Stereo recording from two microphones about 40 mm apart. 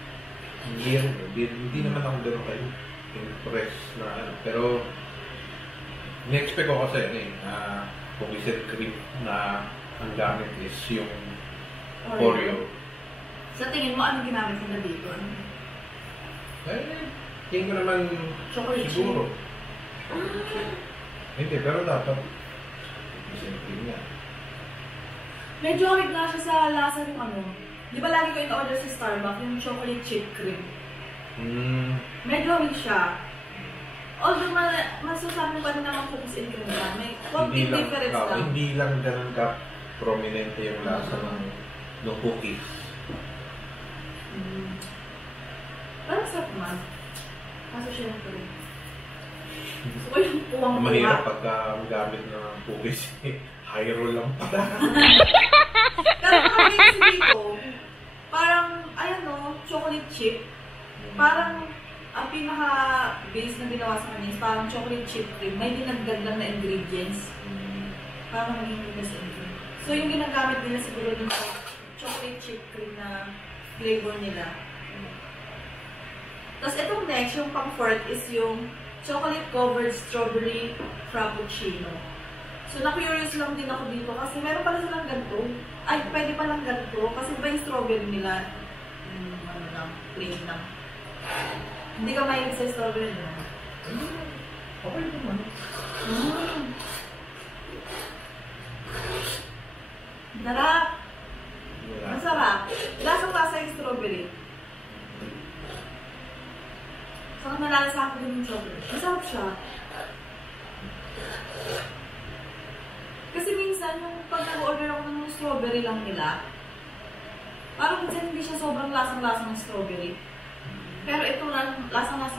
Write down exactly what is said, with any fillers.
Hindi, hindi, hindi naman ako gano'n kayo impress na ano. Pero, in-expect ko kasi ano eh, uh, cookies cream na ang gamit is yung Oreo. Sa tingin mo, ano ginamit nila dito? Eh, tingin ko naman chocolate siguro. Ah. Hindi, pero dapat cookies and cream nga. Medyo awit na siya sa lasa ng ano. Di ba lagi ko ito-order sa Starbucks, yung chocolate chip cream? Mm. Medyo awit siya. Although masusabi ko ano naman cookies and cream na, may konting difference lang. Uh, hindi lang ganun ka prominente yung lasa ng, ng cookies. Mm. Parang sarap naman. Kaso syempre. Gusto ko yung uwang-uwa. Mahirap pagka gamit ng cookies, high roll lang pala. Pero kami kasi dito, parang, ayan o, chocolate chip. Parang, ang pinaka-base na ginawa sa kanya is parang chocolate chip cream. May dinagdag lang na ingredients. Parang maging best ingredient. So, yung ginagamit nila siguro dun sa chocolate chip cream na flavor nila. Tapos, itong next, yung pang-fourth is yung chocolate-covered strawberry frappuccino. So, na-curious lang din ako dito kasi meron pala silang ganito. Ay, pwede palang ganito kasi ba yung strawberry nila, um, ano lang, plain lang. Hindi ka mahilig sa strawberry na? Hmm. Okay naman. Hmm. Narap. Masarap. Lasang-lasa yung strawberry. Saka nalalasan ko din yung strawberry. Masarap siya. Kasi minsan, yung pag nag-order ako ng strawberry lang nila, parang minsan hindi siya sobrang lasang-lasang ng strawberry. Pero ito lang, lasang-lasang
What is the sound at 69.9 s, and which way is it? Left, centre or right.
A woman's voice, centre.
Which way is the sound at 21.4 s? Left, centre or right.
Centre.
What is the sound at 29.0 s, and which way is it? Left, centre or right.
Speech, centre.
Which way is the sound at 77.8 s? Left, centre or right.
Centre.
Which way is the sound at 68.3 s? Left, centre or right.
Centre.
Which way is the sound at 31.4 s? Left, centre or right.
Centre.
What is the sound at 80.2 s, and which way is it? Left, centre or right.
A woman's voice, centre.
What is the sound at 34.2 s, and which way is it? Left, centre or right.
A woman's voice, left.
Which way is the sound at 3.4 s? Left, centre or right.
Centre.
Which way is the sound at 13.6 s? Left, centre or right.
Left.